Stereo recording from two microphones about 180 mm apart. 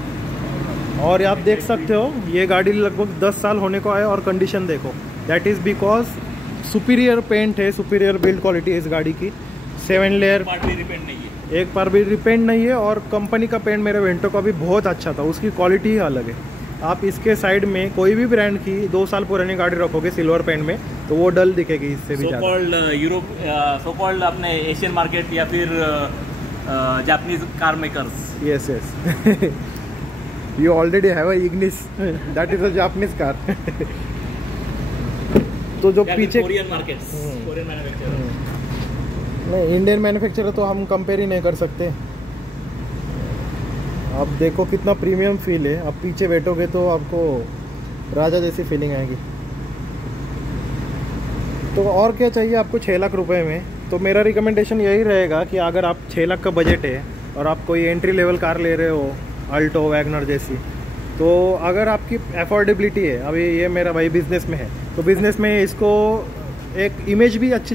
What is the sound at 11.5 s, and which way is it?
Speech, 5° right (ahead or behind).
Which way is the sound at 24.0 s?
25° right (ahead or behind).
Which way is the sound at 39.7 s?
25° right (ahead or behind).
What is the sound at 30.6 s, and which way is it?
A man's voice, 15° right (ahead or behind).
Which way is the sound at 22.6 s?
75° right (ahead or behind).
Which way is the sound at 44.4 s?
20° right (ahead or behind).